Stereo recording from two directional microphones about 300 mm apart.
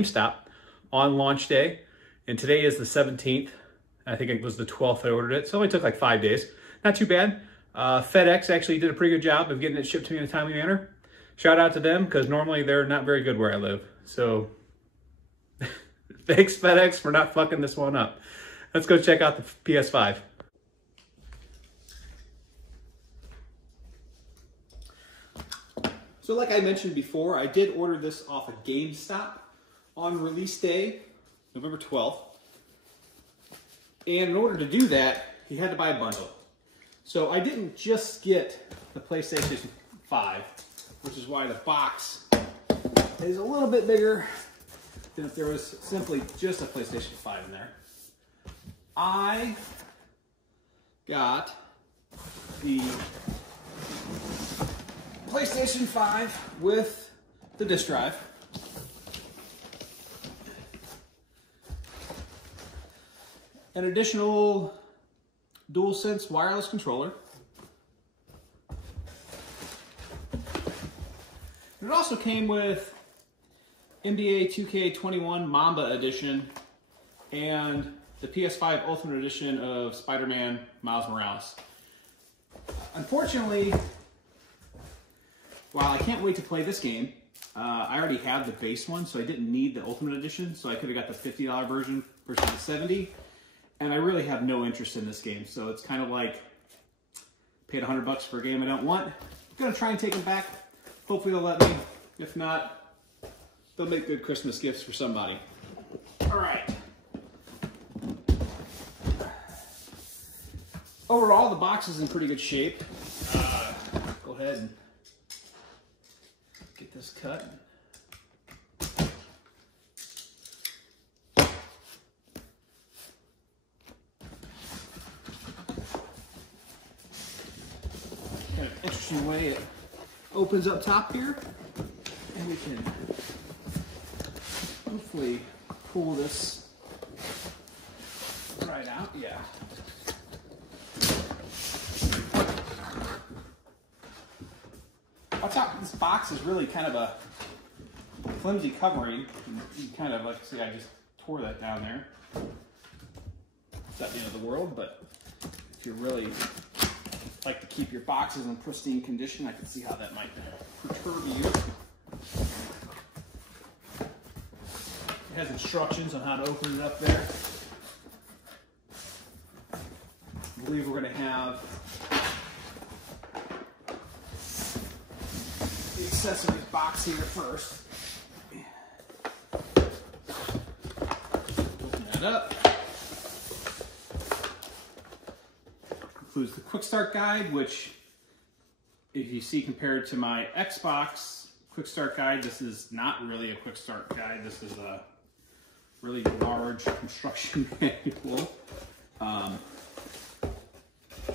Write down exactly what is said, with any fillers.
Stop on launch day, and today is the seventeenth. I think it was the twelfth I ordered it, so it only took like five days. Not too bad. Uh, FedEx actually did a pretty good job of getting it shipped to me in a timely manner. Shout out to them, because normally they're not very good where I live. So thanks FedEx for not fucking this one up. Let's go check out the P S five. So like I mentioned before, I did order this off of GameStop on release day, November twelfth. And in order to do that, you had to buy a bundle. So I didn't just get the PlayStation five, which is why the box is a little bit bigger than if there was simply just a PlayStation five in there. I got the PlayStation five with the disc drive. An additional DualSense wireless controller. It also came with N B A two K twenty-one Mamba Edition and the P S five Ultimate Edition of Spider-Man Miles Morales. Unfortunately, while I can't wait to play this game, uh, I already have the base one, so I didn't need the Ultimate Edition, so I could have got the fifty dollar version versus the seventy. And I really have no interest in this game, so it's kind of like paid a hundred bucks for a game I don't want. I'm gonna try and take them back. Hopefully they'll let me. If not, they'll make good Christmas gifts for somebody. All right. Overall, the box is in pretty good shape. Uh, go ahead and get this cut. Interesting way it opens up top here, and we can hopefully pull this right out. Yeah. Watch out, this box is really kind of a flimsy covering. You kind of, like, see, I just tore that down there. It's not the end of the world, but if you're really like to keep your boxes in pristine condition, I can see how that might perturb you. It has instructions on how to open it up there. I believe we're going to have the accessories box here first. Open that up. Includes the quick start guide, which if you see compared to my Xbox quick start guide, this is not really a quick start guide. This is a really large construction manual. Um,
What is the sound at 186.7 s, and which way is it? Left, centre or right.
Speech, centre.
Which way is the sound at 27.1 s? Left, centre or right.
Centre.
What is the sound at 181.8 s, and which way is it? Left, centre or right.
Chopping, centre.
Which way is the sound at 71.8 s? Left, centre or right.
Centre.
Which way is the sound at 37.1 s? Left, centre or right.
Centre.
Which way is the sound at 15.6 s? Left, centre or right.
Centre.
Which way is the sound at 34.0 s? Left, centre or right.
Centre.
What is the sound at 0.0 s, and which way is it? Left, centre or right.
Speech, centre.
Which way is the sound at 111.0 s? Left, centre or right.
Centre.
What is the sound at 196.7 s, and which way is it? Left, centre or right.
Speech, centre.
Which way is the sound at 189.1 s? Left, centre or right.
Centre.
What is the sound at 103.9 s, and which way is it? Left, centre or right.
Speech, centre.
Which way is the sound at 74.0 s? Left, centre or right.
Centre.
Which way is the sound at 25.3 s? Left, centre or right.
Centre.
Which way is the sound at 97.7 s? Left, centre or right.
Centre.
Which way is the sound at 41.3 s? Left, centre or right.
Centre.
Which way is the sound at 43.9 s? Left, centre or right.
Centre.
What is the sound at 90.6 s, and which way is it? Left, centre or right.
Speech, centre.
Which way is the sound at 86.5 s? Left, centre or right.
Centre.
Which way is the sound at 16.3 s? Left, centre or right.
Centre.